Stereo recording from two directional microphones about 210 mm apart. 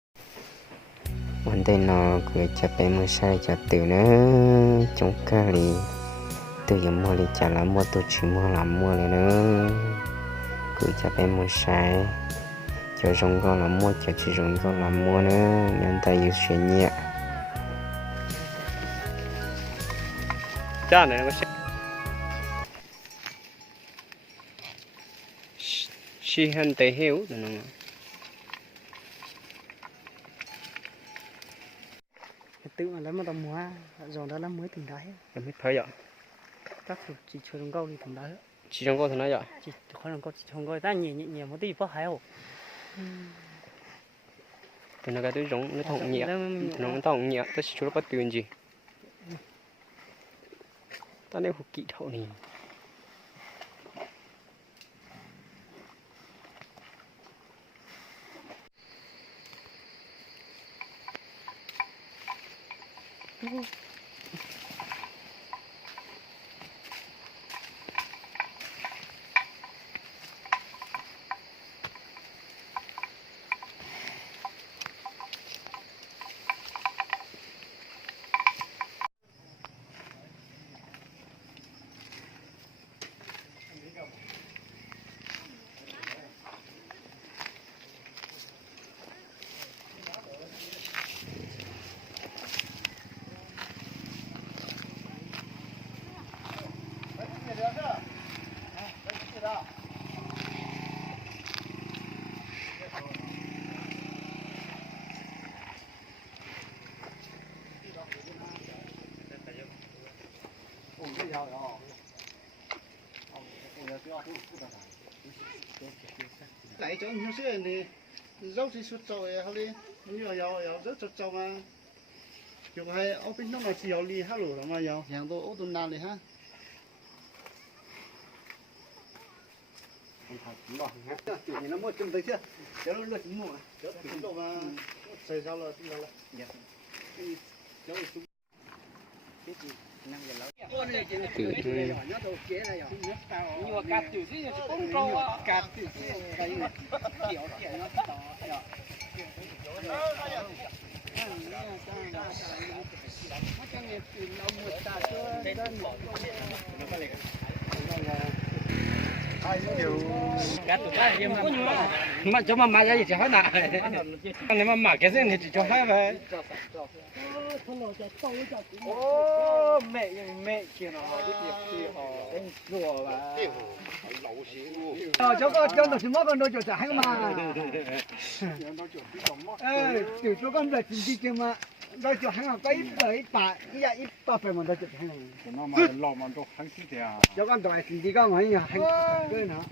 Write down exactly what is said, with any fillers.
วันเดนอคือจะไปมือใส่จะตื่นเนอะจงกะลีตื่นมัวเลยจะละมัวตัวชิมัวละมัวเลยเนอะคือจะไปมือใส่จะจงก็ละมัวจะชิจงก็ละมัวเนอะยันแต่อยู่เสียเนี่ยจ้าเนี่ยก็ชีหันแต่เหวนั่นเองtự mà lấy một tấm múa dòng đó là mới từng đáy em biết thấy vậy các chỉ chơi trong câu đi từng đáy chỉ trong câu thằng này vậy chỉ không trong câu chỉ trong câu ta nhẹ nhẹ nhẹ một tí có hay không thì nó cái túi giống nó thòng nhẹ nó thòng nhẹ ta chỉ cho nó bắt tiền gì ta nên học kỹ thuật này lại chỗ những cái này rau thì xuất rồi hả đi nhiều nhiều nhiều rất rất trâu mà chụp hay ở bên trong là nhiều đi hả rồi mà nhiều hàng tôi ở tuần nào đi ha chuyện nó mua chừng tới chưa cháu nó lượt mua cháu tính độ mà xây rau là là cháu cái gì từ nhiều cát từ gì cũng trâu cát từ gì cái kiểu kiểu nó to mà cho mà mà gì chỉ hỏi nè nếu mà mà cái gì thì chỉ cho hỏi về ô mẹ mẹ kia nó cái gì họ rùa mà ờ chỗ có chỗ nó chỉ mất con đôi chỗ trái mà ờ từ chỗ con là chỉ đi mà đôi chỗ hay là cái cái bạc cái ít bao phải mà đôi chỗ hay này nó mà lò mà đôi hàng xí thì à chỗ con đôi chỉ đi con ấy nhỉ cái nữa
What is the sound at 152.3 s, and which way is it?
Speech, 45° right (ahead or behind).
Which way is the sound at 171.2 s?
50° right (ahead or behind).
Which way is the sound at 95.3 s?
5° right (ahead or behind).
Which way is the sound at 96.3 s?
Centre (ahead or behind).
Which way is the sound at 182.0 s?
30° left (ahead or behind).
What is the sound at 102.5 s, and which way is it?
Wild animals, centre (ahead or behind).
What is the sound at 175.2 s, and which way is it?
Speech, 20° left (ahead or behind).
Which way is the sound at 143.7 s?
25° right (ahead or behind).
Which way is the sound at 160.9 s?
30° right (ahead or behind).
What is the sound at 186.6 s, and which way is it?
Speech, 35° left (ahead or behind).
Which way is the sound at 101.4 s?
5° right (ahead or behind).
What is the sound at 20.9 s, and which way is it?
Music, 5° right (ahead or behind).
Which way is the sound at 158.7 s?
50° right (ahead or behind).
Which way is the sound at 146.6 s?
10° left (ahead or behind).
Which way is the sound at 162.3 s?
40° left (ahead or behind).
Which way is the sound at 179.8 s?
25° left (ahead or behind).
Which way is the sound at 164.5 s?
40° right (ahead or behind).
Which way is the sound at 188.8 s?
30° left (ahead or behind).